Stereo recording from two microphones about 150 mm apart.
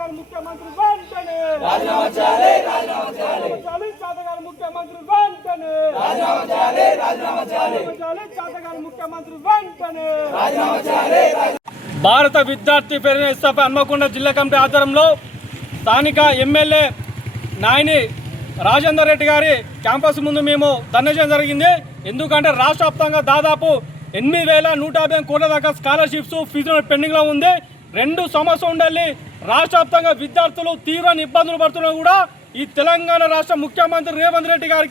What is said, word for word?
ముఖ్యమంత్రి వెంటనే రాజీనామా చేయాలి రాజీనామా చేయాలి చాతగాని ముఖ్యమంత్రి వెంటనే రాజీనామా చేయాలి రాజీనామా చేయాలి చాతగాని ముఖ్యమంత్రి వెంటనే రాజీనామా చేయాలి. భారత విద్యార్థి ఫెడరేషన్ ఆఫ్ హన్మకొండ జిల్లా కమిటీ ఆధ్వర్యంలో స్థానిక ఎమ్మెల్యే నాయని రాజేందర్ రెడ్డి గారి క్యాంపస్ ముందు మేము ధర్నా చేయడం జరిగింది. ఎందుకంటే రాష్ట్ర వ్యాప్తంగా దాదాపు ఎనిమిది వేల నూట యాభై కోట్ల దాకా స్కాలర్షిప్స్ ఫీజులు పెండింగ్లో ఉంది. రెండు సంవత్సరం ఉండాలి. రాష్ట్ర వ్యాప్తంగా విద్యార్థులు తీవ్ర ఇబ్బందులు పడుతున్నా కూడా ఈ తెలంగాణ రాష్ట్ర ముఖ్యమంత్రి రేవంత్ రెడ్డి గారికి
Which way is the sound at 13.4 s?
5° left (ahead or behind).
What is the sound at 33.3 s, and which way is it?
Speech, 10° left (ahead or behind).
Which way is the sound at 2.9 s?
45° left (ahead or behind).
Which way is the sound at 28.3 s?
40° left (ahead or behind).